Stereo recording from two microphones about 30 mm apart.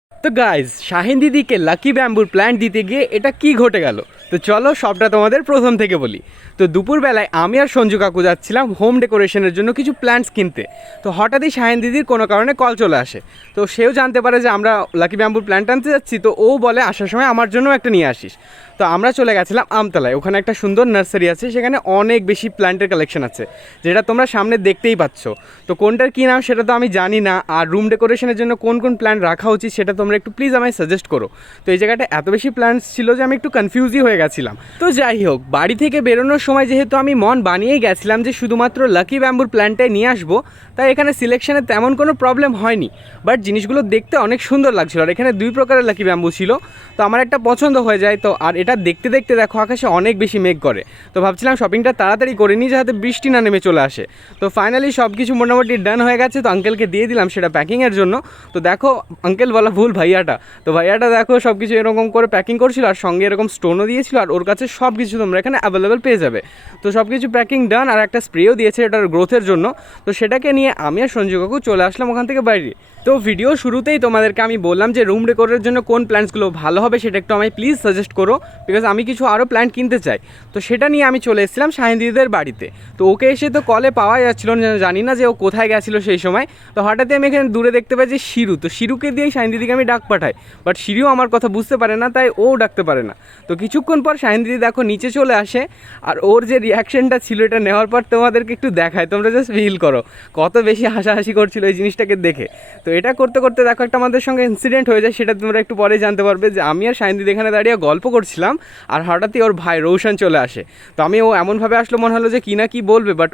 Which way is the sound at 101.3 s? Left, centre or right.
Left.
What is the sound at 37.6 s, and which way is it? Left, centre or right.
Speech, right.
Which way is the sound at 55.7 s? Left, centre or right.
Left.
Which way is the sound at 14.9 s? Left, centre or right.
Centre.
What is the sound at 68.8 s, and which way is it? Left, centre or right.
Speech, centre.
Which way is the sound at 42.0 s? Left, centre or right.
Right.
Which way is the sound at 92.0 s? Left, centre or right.
Left.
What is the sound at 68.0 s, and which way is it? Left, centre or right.
Speech, left.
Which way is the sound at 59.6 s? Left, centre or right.
Left.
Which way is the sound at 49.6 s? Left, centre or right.
Left.